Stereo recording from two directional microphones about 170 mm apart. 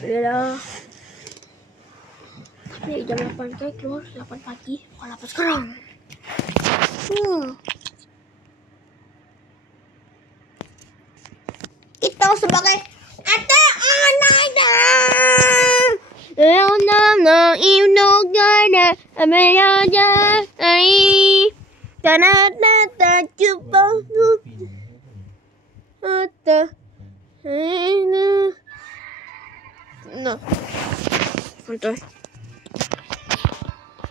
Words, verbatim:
Ya dah. Ini jam delapan kayak keluar delapan pagi, bukan delapan sekarang. Hmm. Itu sebagai ate anada. Leonardo Inogada Amelia ai. Tanata tajupa ata. No. Entonces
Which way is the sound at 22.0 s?
15° right (ahead or behind).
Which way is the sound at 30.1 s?
25° right (ahead or behind).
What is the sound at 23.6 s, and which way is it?
Child singing, 30° right (ahead or behind).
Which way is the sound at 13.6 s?
25° right (ahead or behind).